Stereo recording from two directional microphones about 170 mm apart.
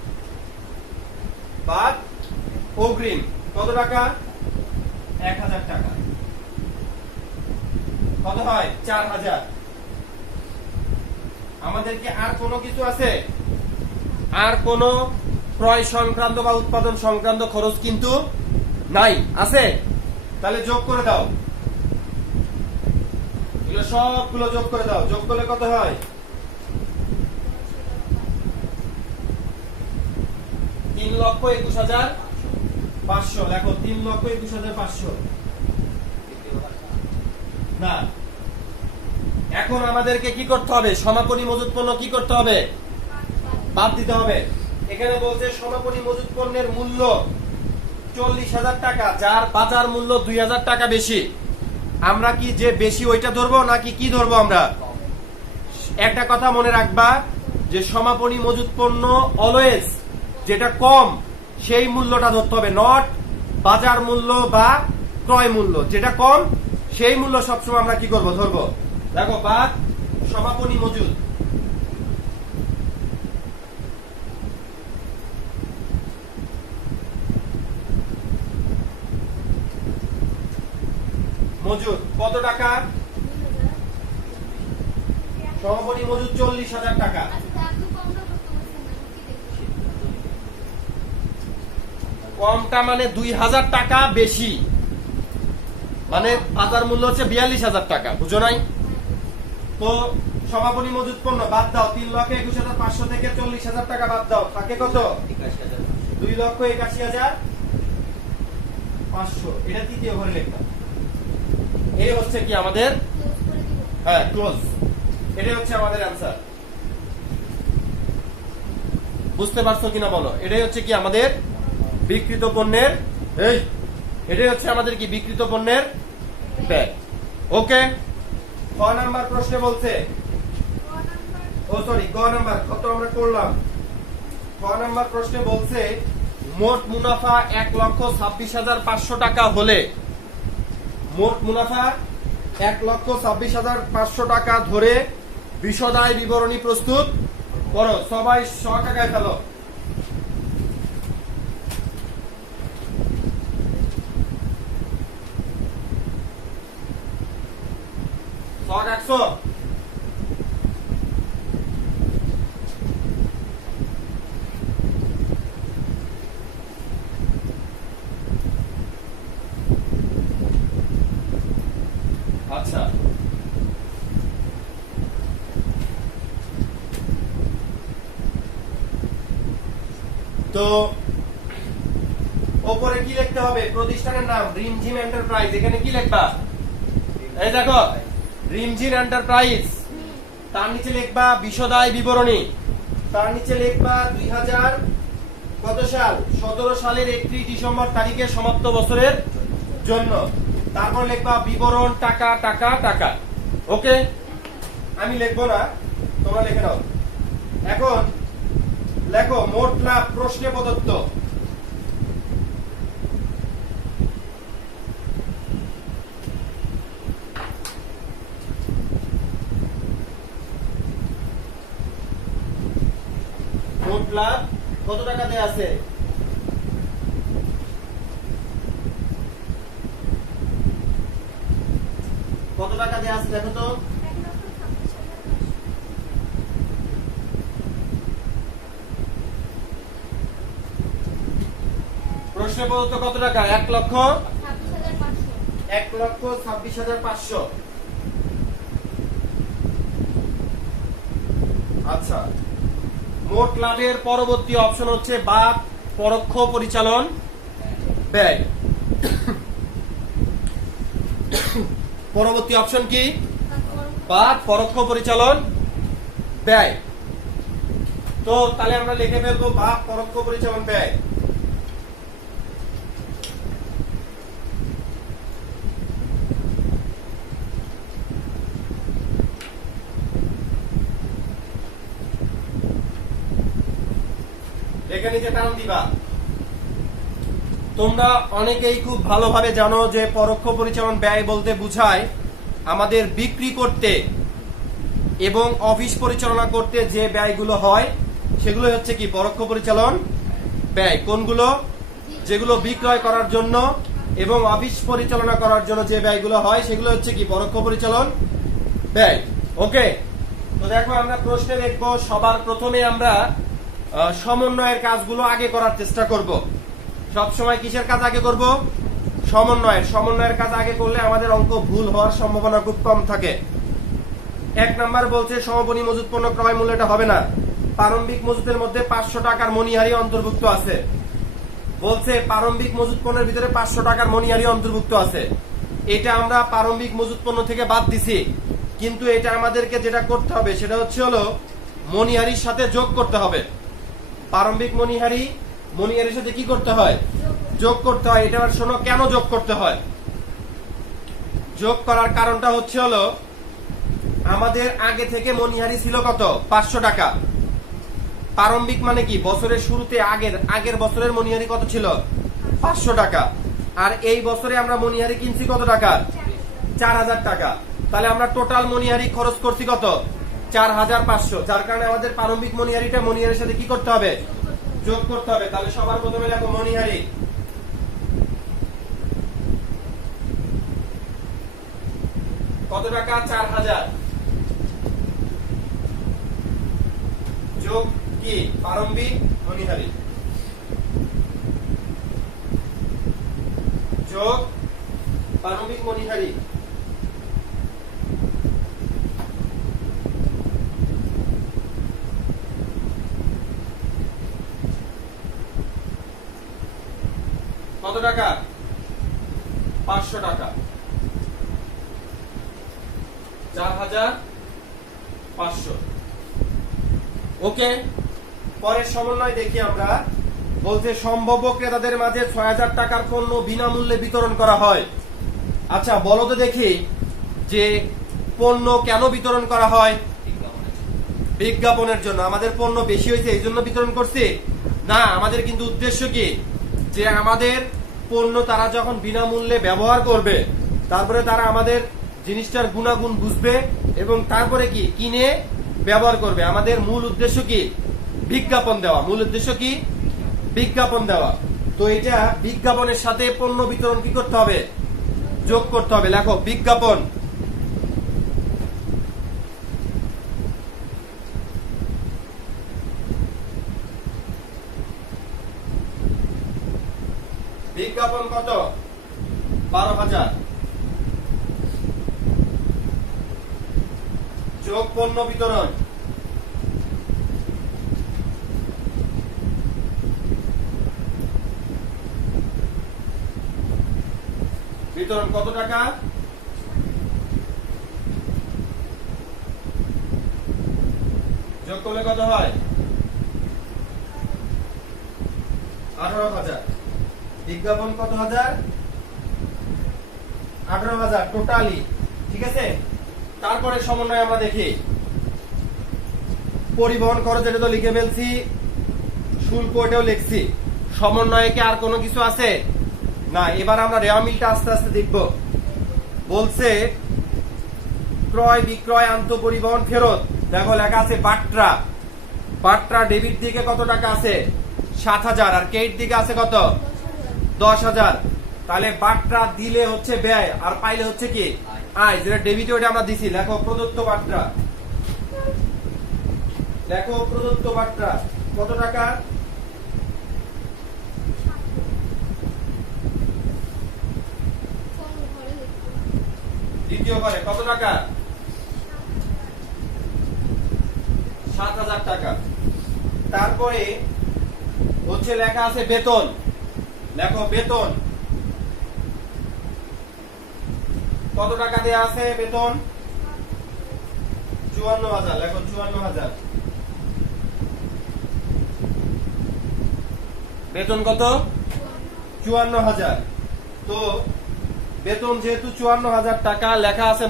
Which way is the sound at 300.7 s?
5° left (ahead or behind).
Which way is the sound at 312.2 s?
15° right (ahead or behind).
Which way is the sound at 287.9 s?
25° right (ahead or behind).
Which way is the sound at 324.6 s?
10° left (ahead or behind).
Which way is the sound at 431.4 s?
Centre (ahead or behind).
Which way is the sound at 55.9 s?
5° left (ahead or behind).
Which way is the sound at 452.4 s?
15° left (ahead or behind).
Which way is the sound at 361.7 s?
5° left (ahead or behind).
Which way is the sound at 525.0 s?
Centre (ahead or behind).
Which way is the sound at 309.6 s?
10° left (ahead or behind).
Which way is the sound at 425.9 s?
25° left (ahead or behind).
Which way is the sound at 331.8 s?
10° left (ahead or behind).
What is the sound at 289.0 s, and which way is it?
Speech, 5° right (ahead or behind).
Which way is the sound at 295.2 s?
Centre (ahead or behind).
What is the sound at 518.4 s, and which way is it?
A man's voice, 10° left (ahead or behind).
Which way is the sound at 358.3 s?
Centre (ahead or behind).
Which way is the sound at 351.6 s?
Centre (ahead or behind).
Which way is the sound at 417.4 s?
30° right (ahead or behind).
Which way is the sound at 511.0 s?
10° left (ahead or behind).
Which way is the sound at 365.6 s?
10° left (ahead or behind).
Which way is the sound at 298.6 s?
5° left (ahead or behind).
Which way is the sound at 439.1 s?
5° left (ahead or behind).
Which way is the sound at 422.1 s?
15° left (ahead or behind).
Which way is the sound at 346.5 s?
30° left (ahead or behind).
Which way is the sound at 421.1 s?
5° right (ahead or behind).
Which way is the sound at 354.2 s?
20° left (ahead or behind).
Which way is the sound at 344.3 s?
5° left (ahead or behind).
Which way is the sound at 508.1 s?
10° left (ahead or behind).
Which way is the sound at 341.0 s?
5° left (ahead or behind).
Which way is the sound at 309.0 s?
25° left (ahead or behind).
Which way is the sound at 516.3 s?
Centre (ahead or behind).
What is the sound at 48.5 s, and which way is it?
A man's voice, 15° right (ahead or behind).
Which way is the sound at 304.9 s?
10° left (ahead or behind).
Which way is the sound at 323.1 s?
5° left (ahead or behind).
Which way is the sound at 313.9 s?
5° left (ahead or behind).